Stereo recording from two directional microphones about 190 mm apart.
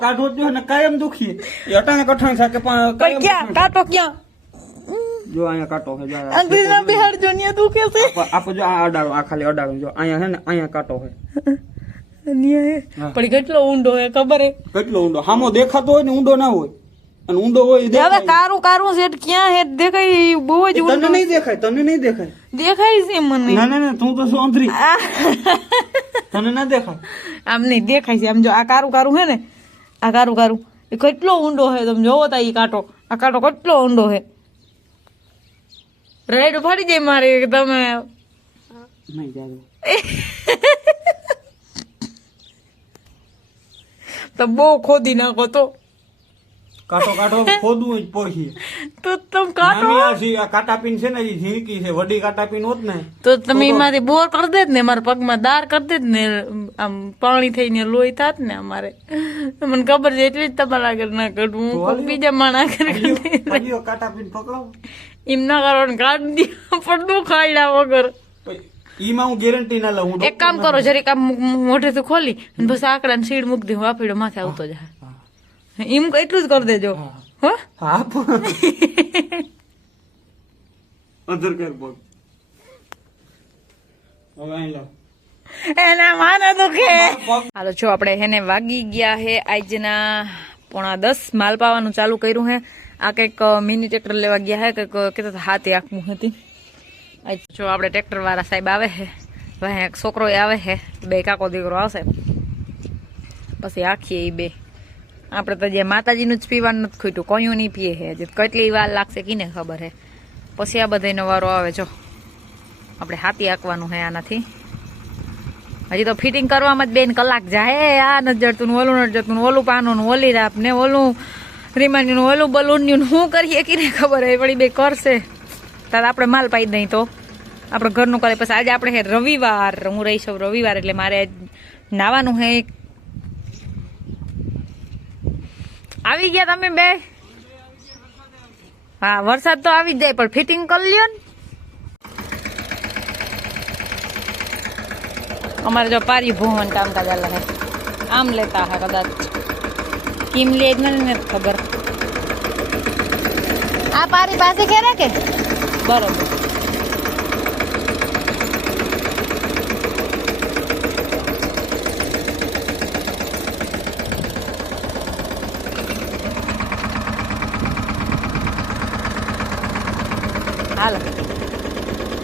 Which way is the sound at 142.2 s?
55° right (ahead or behind).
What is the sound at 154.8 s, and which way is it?
Speech, 10° right (ahead or behind).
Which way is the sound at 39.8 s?
Centre (ahead or behind).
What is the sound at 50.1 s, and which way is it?
A man's voice, 30° right (ahead or behind).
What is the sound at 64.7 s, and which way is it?
A woman's voice, centre (ahead or behind).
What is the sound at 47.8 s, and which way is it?
A man's voice, 25° right (ahead or behind).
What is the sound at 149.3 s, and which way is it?
Engine, 5° left (ahead or behind).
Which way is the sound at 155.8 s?
30° right (ahead or behind).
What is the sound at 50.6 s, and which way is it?
A man's voice, 10° right (ahead or behind).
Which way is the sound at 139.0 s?
10° right (ahead or behind).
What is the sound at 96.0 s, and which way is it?
Speech, 30° right (ahead or behind).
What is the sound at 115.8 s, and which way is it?
Speech, 10° right (ahead or behind).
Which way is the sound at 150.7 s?
40° right (ahead or behind).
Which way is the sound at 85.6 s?
10° right (ahead or behind).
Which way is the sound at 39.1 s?
15° left (ahead or behind).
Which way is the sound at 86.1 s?
5° right (ahead or behind).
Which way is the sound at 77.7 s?
25° right (ahead or behind).